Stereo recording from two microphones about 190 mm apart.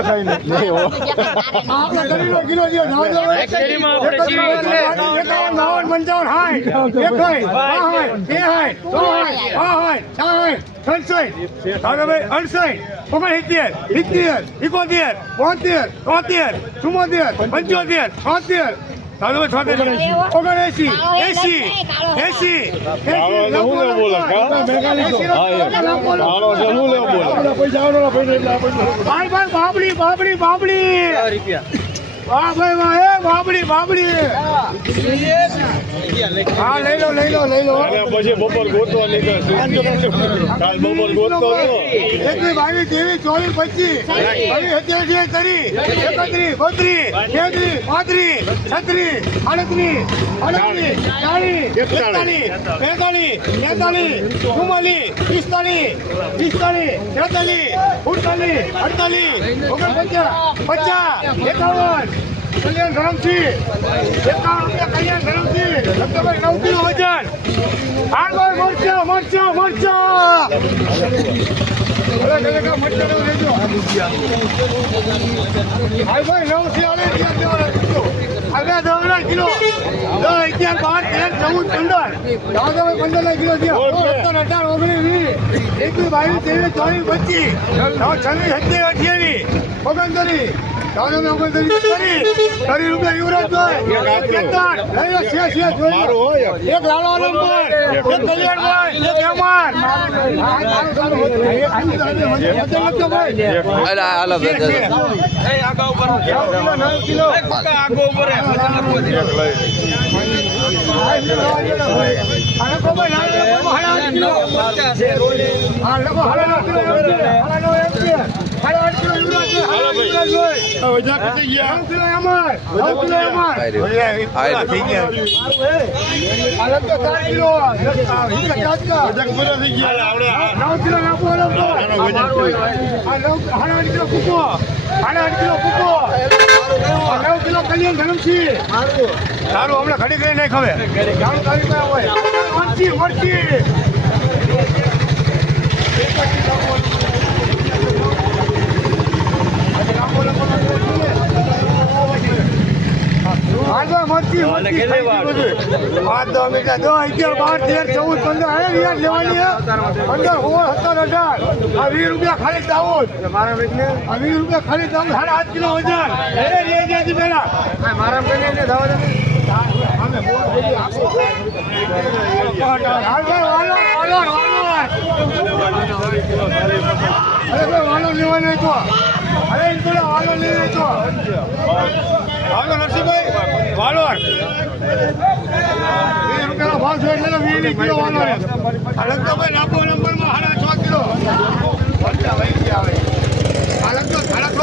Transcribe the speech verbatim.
ઓગણએસી એસી એસી બાબડી બાબડી બાબડી વાહ ભાઈ વાહ એ બાબડી બાબડી હા લઈ લો લઈ લો લઈ લો પછી બપોર ગોતવા નીકળશે કાલ બપોર ગોતવા એકવીસ બાવીસ ત્રેવીસ ચોવીસ પચીસ સત્યાસી ત્રીસ એકત્રીસ બત્રીસ તેત્રીસ પાંત્રીસ છત્રીસ આડત્રીસ અડત્રીસ ચાલીસ એકતાલીસ બેતાલીસ તેતાલીસ ચુમ્માલીસ પિસ્તાલીસ પિસ્તાલીસ તેતાલીસ ઉડતાલીસ અડતાલીસ ઓગણપચાસ પચાસ એકાવન કલ્યાણ ધરમથી એકાવન કલ્યાણ ધરમથી લગભગ નવ કિલો વજન આગળ મરચા મરચા મરચા કિલો અગિયાર બાર તેર ચૌદ પંદર પંદર કિલો સત્તર અઢાર ઓગણીસ વીસ એકવીસ બાવીસ ત્રેવીસ ચોવીસ પચીસ છવ્વીસ સત્યાવીસ અઠ્યાવીસ ઓગણત્રીસ રૂપિયા યુવરાજભાઈ એક લાલો નંબર એક કલ્યાણભાઈ એક હેમાન કલ્યાણ ધરમથી સારું હમણાં ઘડી કરી નહીં ખબર મરચી મરચી મરચી પાંચ દસ મિનિટ દસ અગિયાર બાર તેર ચૌદ પંદર હે યાર લેવાની પંદર સોળ સત્તર અઢાર આ વીસ રૂપિયા ખાલી દાઉદ આ વીસ રૂપિયા ખાલી દાઉદ સાડા આઠ કિલો વજન રેજી પેલા મારા કહીને દાવા વાલો લેવા નહીં તો અરે પેલા વાલો લઈ તો વાલો નરસિંહભાઈ વાલો વીસ રૂપિયાનો ભાવ છે એટલે વીસ કિલો વાલો અલગભાઈ લાંબો નંબરમાં સાડા છ કિલો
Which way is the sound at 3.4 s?
65° left (ahead or behind).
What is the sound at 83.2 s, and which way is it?
Speech, 25° left (ahead or behind).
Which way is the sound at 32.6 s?
10° right (ahead or behind).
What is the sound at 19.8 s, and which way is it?
Speech, 35° right (ahead or behind).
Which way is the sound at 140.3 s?
15° left (ahead or behind).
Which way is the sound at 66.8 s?
10° left (ahead or behind).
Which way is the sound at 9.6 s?
25° left (ahead or behind).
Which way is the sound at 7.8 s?
20° left (ahead or behind).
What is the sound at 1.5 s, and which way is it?
A man's voice, 25° left (ahead or behind).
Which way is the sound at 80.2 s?
5° left (ahead or behind).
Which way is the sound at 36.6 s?
10° left (ahead or behind).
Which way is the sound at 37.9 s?
45° left (ahead or behind).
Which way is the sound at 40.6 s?
45° left (ahead or behind).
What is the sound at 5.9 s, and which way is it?
A man's voice, 20° left (ahead or behind).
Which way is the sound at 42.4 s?
15° left (ahead or behind).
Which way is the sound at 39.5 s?
40° right (ahead or behind).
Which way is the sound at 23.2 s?
40° left (ahead or behind).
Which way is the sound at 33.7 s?
20° left (ahead or behind).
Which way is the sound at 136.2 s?
65° right (ahead or behind).